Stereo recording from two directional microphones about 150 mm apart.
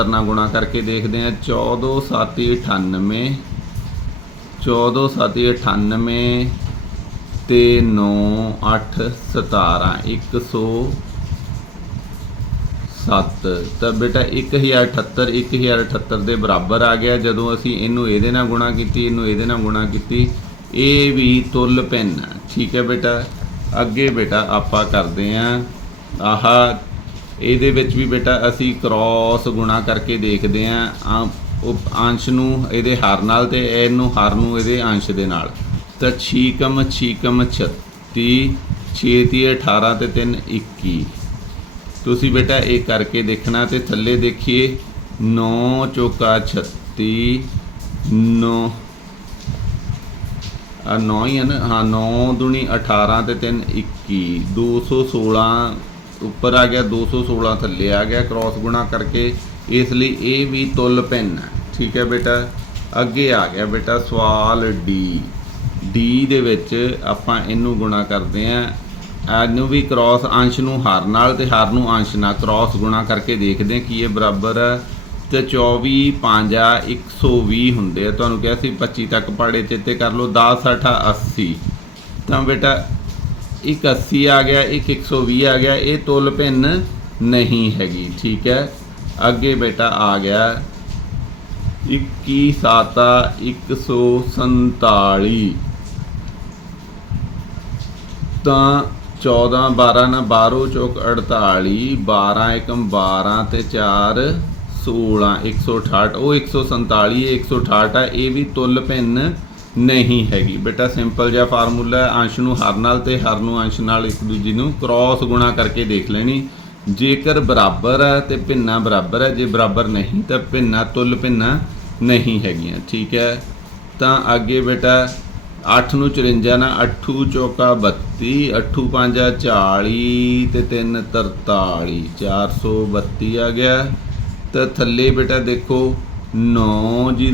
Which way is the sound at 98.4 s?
35° left (ahead or behind).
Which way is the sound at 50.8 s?
30° left (ahead or behind).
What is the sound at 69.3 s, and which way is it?
Speech, 40° left (ahead or behind).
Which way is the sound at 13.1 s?
35° left (ahead or behind).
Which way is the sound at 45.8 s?
40° left (ahead or behind).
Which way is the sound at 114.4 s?
35° left (ahead or behind).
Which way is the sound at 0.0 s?
30° left (ahead or behind).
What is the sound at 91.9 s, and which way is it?
Speech, 30° left (ahead or behind).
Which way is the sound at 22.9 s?
35° left (ahead or behind).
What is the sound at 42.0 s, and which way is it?
Speech, 40° left (ahead or behind).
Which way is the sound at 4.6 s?
35° left (ahead or behind).